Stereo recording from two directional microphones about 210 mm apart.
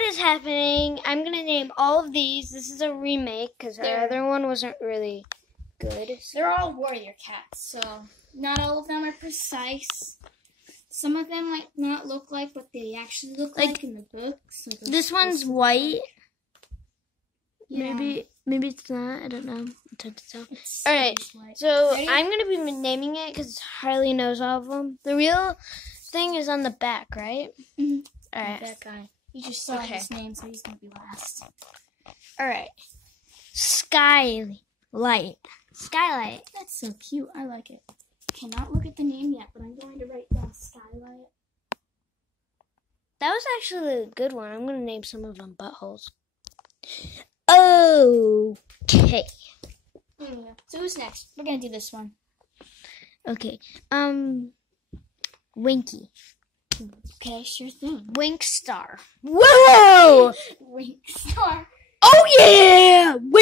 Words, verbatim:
is happening? I'm going to name all of these. This is a remake because our other one wasn't really good. So. They're all warrior cats, so not all of them are precise. Some of them might not look like what they actually look like, like in the book. So this one's white. Yeah. Maybe maybe it's not. I don't know. It's hard to tell. It's all right, so Ready? I'm going to be naming it because Harley knows all of them. The real thing is on the back, right? Mm-hmm. All right. That guy. You just saw okay. his name, so he's going to be last. All right. Skylight. Skylight. That's so cute. I like it. Cannot look at the name yet, but I'm going to write down Skylight. That was actually a good one. I'm going to name some of them buttholes. Okay. Mm, so who's next? We're going to do this one. Okay. Um, Winky. Okay, sure thing. Wink Star. Whoa! Wink Star. Oh, yeah! Wink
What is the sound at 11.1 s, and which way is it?
A child's voice, 30° right (ahead or behind).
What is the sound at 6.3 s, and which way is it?
A child's voice, 25° right (ahead or behind).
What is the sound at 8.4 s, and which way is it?
Child singing, 45° right (ahead or behind).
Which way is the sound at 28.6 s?
40° right (ahead or behind).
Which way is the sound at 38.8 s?
40° right (ahead or behind).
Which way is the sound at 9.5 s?
35° right (ahead or behind).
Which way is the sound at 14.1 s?
50° right (ahead or behind).